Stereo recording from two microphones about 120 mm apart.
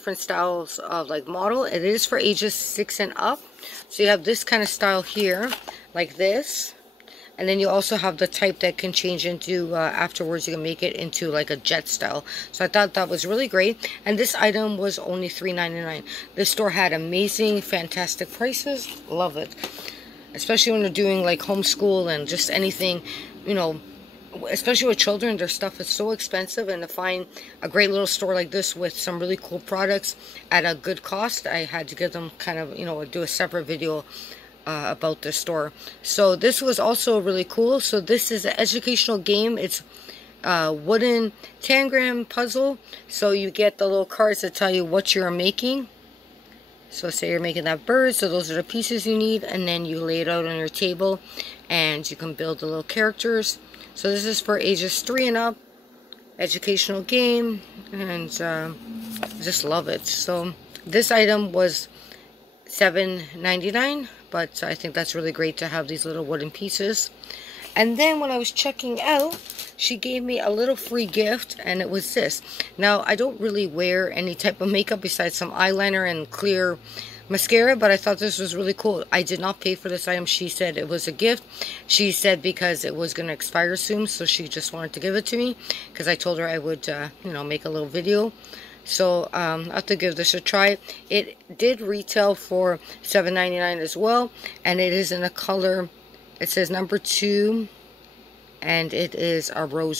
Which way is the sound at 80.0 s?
5° right (ahead or behind).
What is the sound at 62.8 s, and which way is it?
Speech, 5° right (ahead or behind).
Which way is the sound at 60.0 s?
10° right (ahead or behind).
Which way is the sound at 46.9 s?
5° right (ahead or behind).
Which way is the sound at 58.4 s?
Centre (ahead or behind).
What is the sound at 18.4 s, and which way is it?
Speech, 20° right (ahead or behind).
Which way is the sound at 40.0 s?
10° right (ahead or behind).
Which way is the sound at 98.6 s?
20° right (ahead or behind).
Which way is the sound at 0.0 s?
10° right (ahead or behind).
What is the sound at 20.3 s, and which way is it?
Speech, 5° right (ahead or behind).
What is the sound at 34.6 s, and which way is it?
Speech, 15° right (ahead or behind).